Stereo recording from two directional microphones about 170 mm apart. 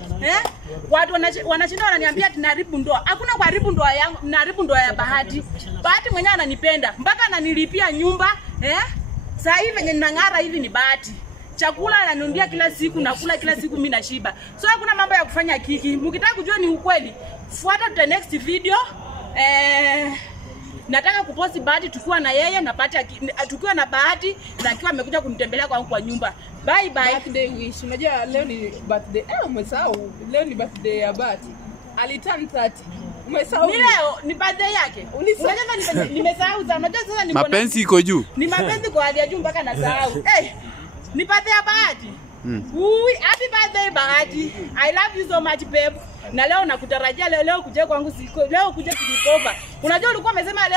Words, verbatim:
Eh? Watu wanashinda wananiambia tunaharibu ndoa. Hakuna kuharibu ndoa yangu, naharibu ndoa ya Bahati. Bahati mwenyewe ananipenda, mpaka ananilipia nyumba, eh? Sasa hivi venye ninang'ara hivi ni Bahati. Chakula ananiambia kila siku, nakula kila siku mimi nashiba. So hakuna mambo ya kufanya kiki. Mkitaka kujua ni ukweli, fuata the next video. Eh, nataka kuposti Bahati tukiwa na yeye na Bahati tukiwa na Bahati na akiwa amekuja kunitembelea kwangu kwa nyumba. Bye bye. Birthday wish. Unajua leo ni birthday. Eh, umesahau. Leo ni birthday ya Bahati. Aliturn thirty. Umesahau. Ni leo ni birthday yake. Unajua nimesahau sana. Unajua sasa ni mapenzi iko juu. Ni mapenzi kwa hali ya juu mpaka nasahau. Eh, hey, ni birthday ya Bahati. Mm. Ui, happy birthday Bahati. I love you so much babe. Na leo nakutarajia leo leo kuja kwangu siku. Leo kuja kulikova. Unajua ulikuwa umesema leo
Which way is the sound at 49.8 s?
25° left (ahead or behind).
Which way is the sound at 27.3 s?
90° left.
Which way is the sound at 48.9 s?
10° left (ahead or behind).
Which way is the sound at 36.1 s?
25° left (ahead or behind).